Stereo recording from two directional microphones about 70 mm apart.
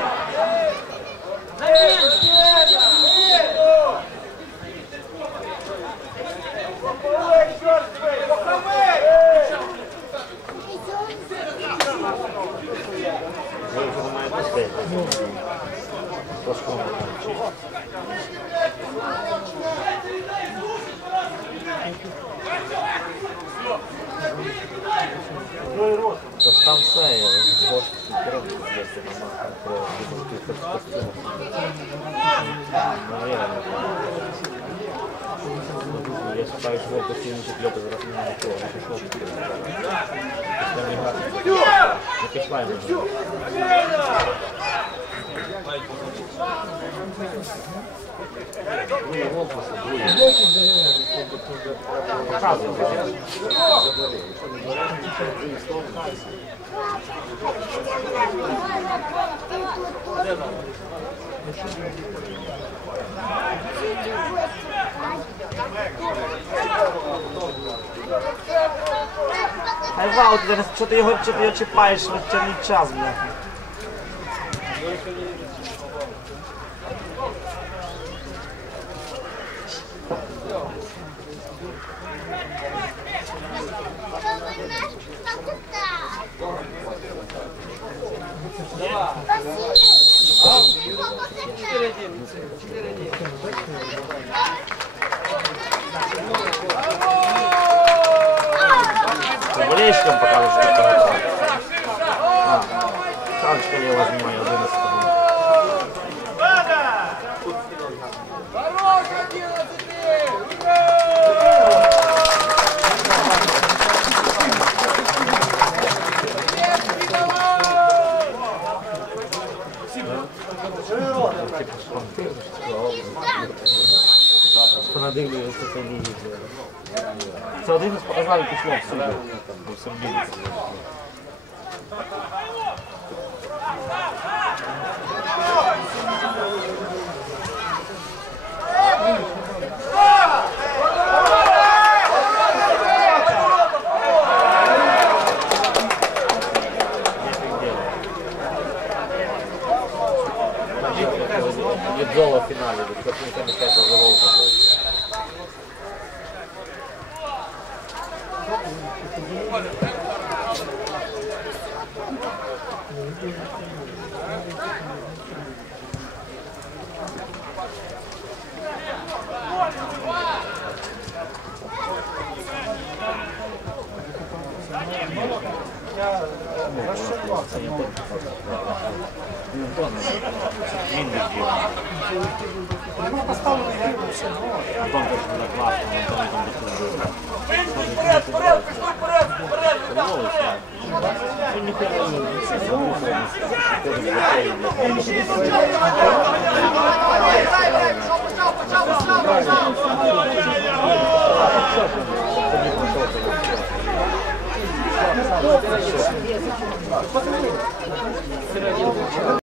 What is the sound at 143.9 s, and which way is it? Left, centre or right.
Run, left.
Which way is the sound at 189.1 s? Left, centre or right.
Right.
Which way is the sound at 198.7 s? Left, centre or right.
Right.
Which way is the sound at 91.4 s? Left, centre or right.
Centre.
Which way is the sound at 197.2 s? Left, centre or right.
Right.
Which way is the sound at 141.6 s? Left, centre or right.
Left.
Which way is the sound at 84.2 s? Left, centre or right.
Centre.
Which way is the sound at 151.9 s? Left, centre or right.
Left.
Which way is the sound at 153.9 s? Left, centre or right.
Left.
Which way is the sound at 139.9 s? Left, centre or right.
Left.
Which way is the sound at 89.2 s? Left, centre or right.
Left.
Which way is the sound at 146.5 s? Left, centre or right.
Left.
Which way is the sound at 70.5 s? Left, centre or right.
Left.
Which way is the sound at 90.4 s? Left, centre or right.
Centre.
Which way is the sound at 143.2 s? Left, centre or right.
Centre.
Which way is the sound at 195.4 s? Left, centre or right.
Right.